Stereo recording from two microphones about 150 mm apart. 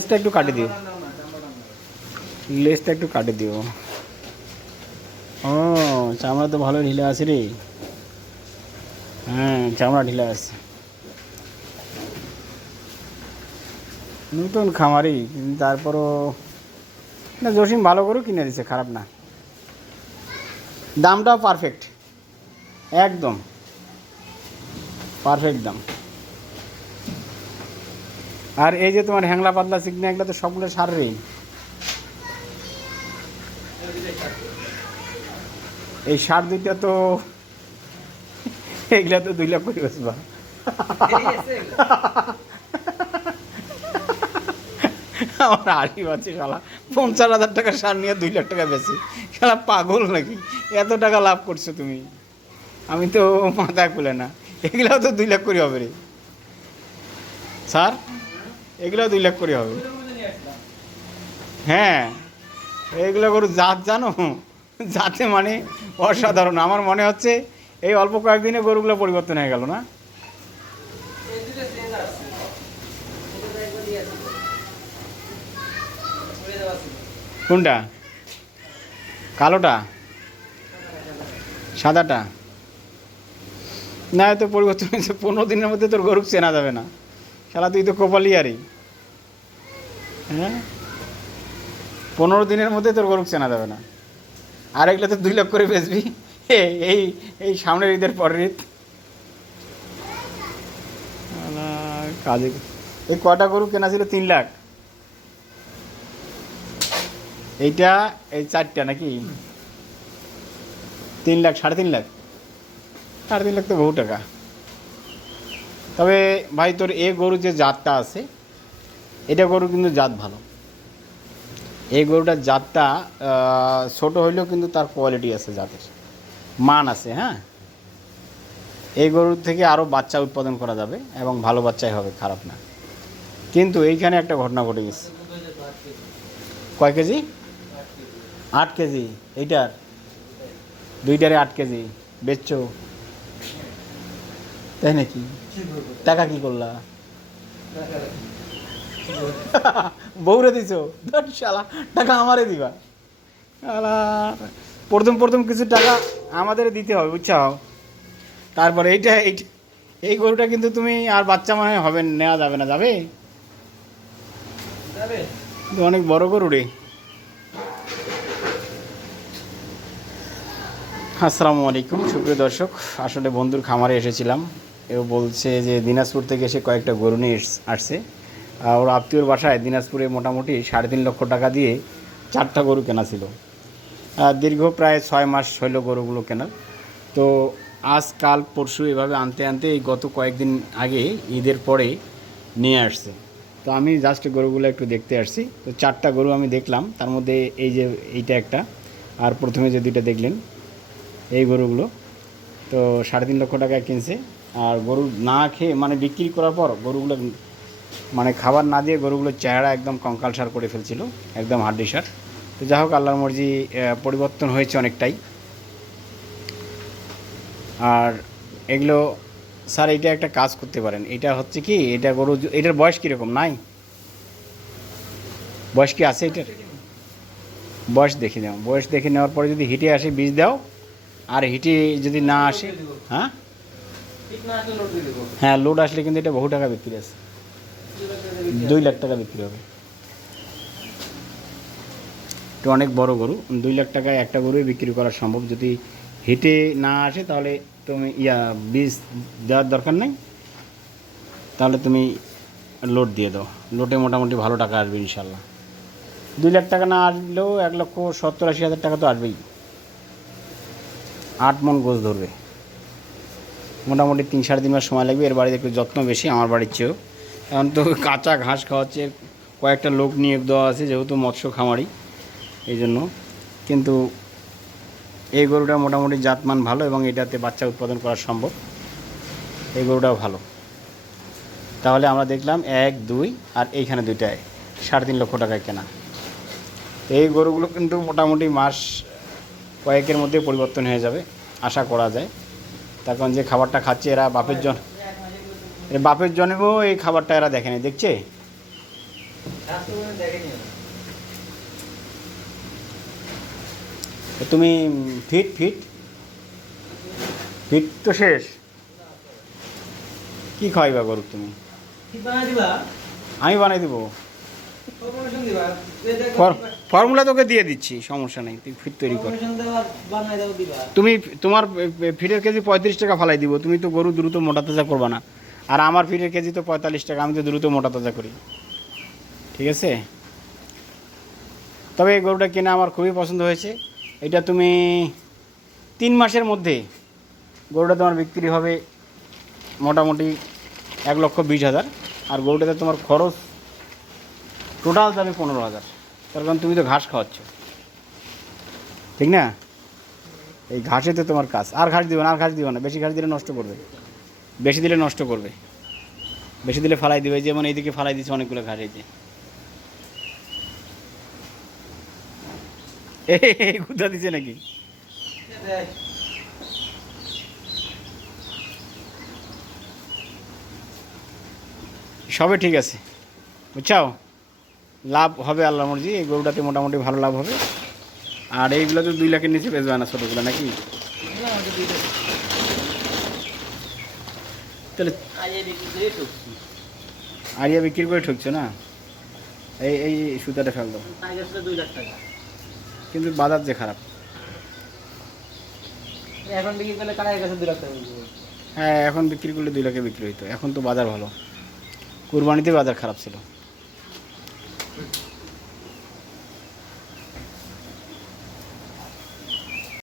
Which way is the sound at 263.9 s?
15° right (ahead or behind).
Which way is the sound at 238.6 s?
30° left (ahead or behind).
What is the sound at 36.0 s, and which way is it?
Speech, 15° right (ahead or behind).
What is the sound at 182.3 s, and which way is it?
Speech, 30° right (ahead or behind).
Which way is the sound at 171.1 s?
5° right (ahead or behind).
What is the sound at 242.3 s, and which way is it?
Speech, 25° right (ahead or behind).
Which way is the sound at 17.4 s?
15° right (ahead or behind).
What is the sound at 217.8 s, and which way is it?
Speech, 10° right (ahead or behind).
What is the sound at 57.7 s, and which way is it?
Speech, centre (ahead or behind).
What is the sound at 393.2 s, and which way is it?
Speech, centre (ahead or behind).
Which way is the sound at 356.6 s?
15° left (ahead or behind).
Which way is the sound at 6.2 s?
25° right (ahead or behind).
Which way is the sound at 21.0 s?
25° right (ahead or behind).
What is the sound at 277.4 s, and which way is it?
Speech, 5° right (ahead or behind).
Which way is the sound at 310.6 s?
15° left (ahead or behind).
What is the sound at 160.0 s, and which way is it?
Speech, 30° right (ahead or behind).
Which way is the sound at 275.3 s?
25° right (ahead or behind).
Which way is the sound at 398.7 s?
Centre (ahead or behind).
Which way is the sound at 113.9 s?
Centre (ahead or behind).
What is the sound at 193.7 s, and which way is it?
Speech, 80° right.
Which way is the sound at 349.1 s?
20° right (ahead or behind).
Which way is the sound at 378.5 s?
10° right (ahead or behind).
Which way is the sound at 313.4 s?
15° left (ahead or behind).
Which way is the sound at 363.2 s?
10° right (ahead or behind).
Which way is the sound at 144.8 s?
20° left (ahead or behind).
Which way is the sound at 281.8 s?
5° left (ahead or behind).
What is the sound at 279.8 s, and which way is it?
Speech, 10° left (ahead or behind).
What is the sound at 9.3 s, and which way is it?
Speech, 5° right (ahead or behind).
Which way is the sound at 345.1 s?
10° right (ahead or behind).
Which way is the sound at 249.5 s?
60° right (ahead or behind).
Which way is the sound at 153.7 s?
10° left (ahead or behind).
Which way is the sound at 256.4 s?
25° right (ahead or behind).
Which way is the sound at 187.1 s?
60° right (ahead or behind).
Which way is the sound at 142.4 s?
20° left (ahead or behind).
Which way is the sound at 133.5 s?
Centre (ahead or behind).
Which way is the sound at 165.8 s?
50° right (ahead or behind).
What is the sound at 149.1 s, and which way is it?
Speech, 20° left (ahead or behind).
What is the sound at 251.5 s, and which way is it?
Speech, 50° right (ahead or behind).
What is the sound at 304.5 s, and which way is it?
Speech, 15° left (ahead or behind).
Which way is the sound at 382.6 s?
40° right (ahead or behind).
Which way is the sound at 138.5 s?
15° left (ahead or behind).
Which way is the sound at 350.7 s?
20° right (ahead or behind).